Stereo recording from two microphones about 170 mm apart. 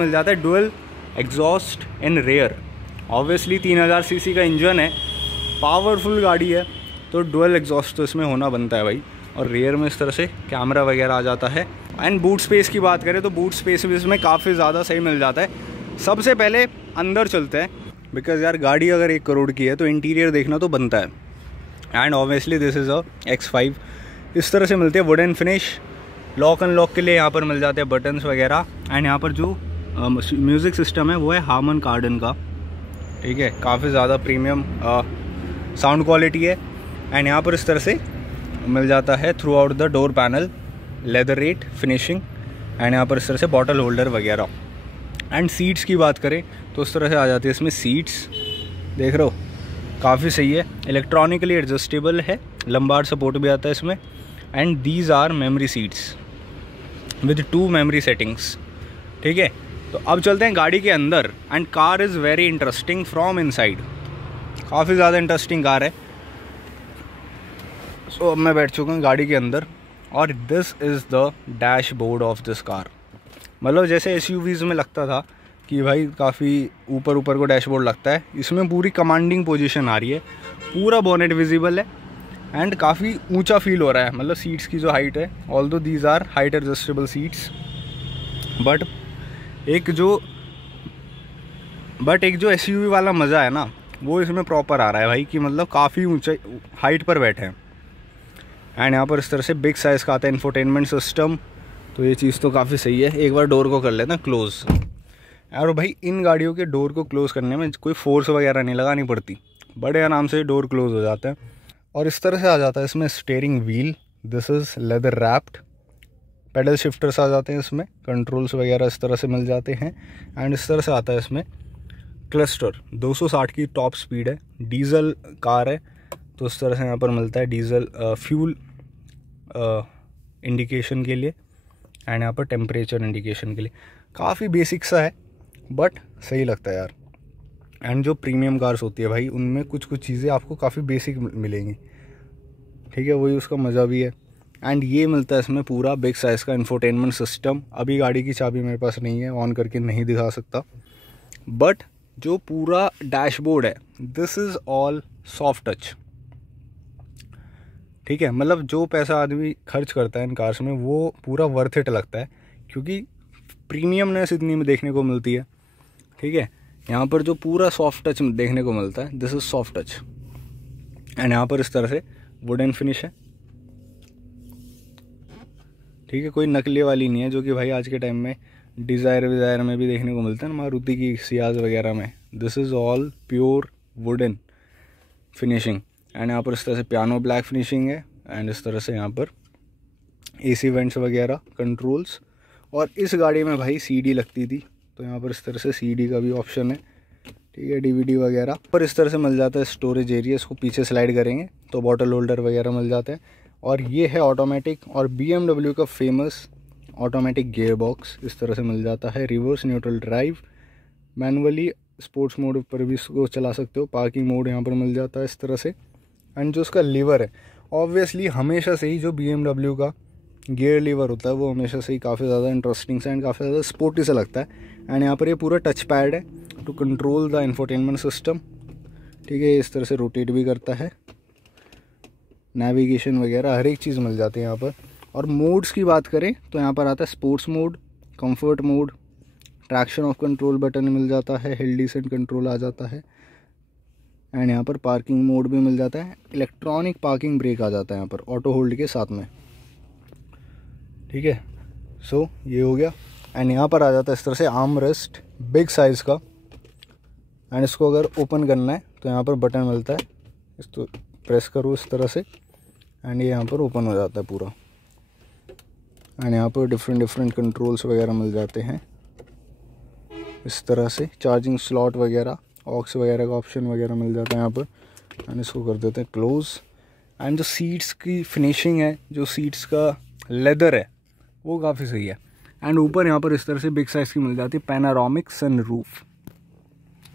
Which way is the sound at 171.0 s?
5° left (ahead or behind).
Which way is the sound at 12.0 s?
15° left (ahead or behind).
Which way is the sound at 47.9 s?
10° right (ahead or behind).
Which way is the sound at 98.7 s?
5° left (ahead or behind).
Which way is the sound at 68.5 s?
5° right (ahead or behind).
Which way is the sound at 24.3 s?
5° left (ahead or behind).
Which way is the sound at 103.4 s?
10° left (ahead or behind).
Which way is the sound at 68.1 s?
25° right (ahead or behind).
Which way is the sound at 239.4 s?
5° left (ahead or behind).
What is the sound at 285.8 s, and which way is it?
Speech, 5° right (ahead or behind).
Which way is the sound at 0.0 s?
10° left (ahead or behind).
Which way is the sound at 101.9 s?
20° left (ahead or behind).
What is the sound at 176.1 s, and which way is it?
Speech, centre (ahead or behind).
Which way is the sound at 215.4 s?
10° left (ahead or behind).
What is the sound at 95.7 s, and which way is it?
Speech, 5° left (ahead or behind).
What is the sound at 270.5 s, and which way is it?
Speech, centre (ahead or behind).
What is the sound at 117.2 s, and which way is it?
Speech, 5° right (ahead or behind).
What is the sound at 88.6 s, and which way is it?
Speech, 25° left (ahead or behind).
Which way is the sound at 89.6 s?
Centre (ahead or behind).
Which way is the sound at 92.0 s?
Centre (ahead or behind).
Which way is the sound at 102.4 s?
35° left (ahead or behind).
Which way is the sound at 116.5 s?
Centre (ahead or behind).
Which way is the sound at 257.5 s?
10° left (ahead or behind).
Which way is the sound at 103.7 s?
Centre (ahead or behind).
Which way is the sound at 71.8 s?
10° left (ahead or behind).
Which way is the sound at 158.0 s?
5° left (ahead or behind).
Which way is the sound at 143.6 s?
10° right (ahead or behind).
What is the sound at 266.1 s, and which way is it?
Speech, centre (ahead or behind).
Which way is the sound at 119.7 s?
10° right (ahead or behind).